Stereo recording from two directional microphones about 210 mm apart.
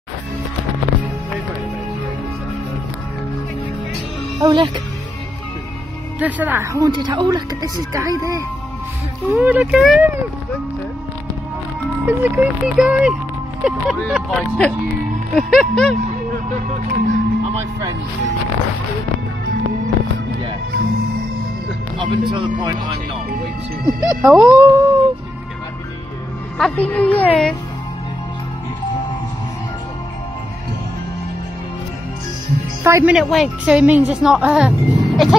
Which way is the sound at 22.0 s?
20° right (ahead or behind).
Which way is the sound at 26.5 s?
5° left (ahead or behind).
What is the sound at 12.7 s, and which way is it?
Speech, 5° right (ahead or behind).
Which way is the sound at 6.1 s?
10° right (ahead or behind).